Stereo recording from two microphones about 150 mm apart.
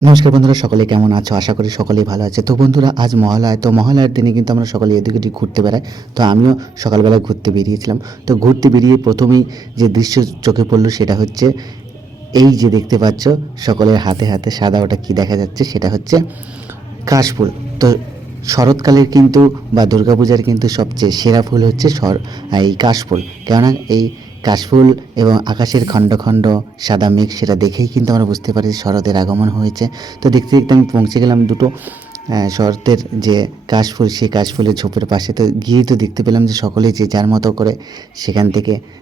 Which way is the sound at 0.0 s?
30° right (ahead or behind).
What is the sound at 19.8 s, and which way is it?
Speech, 25° right (ahead or behind).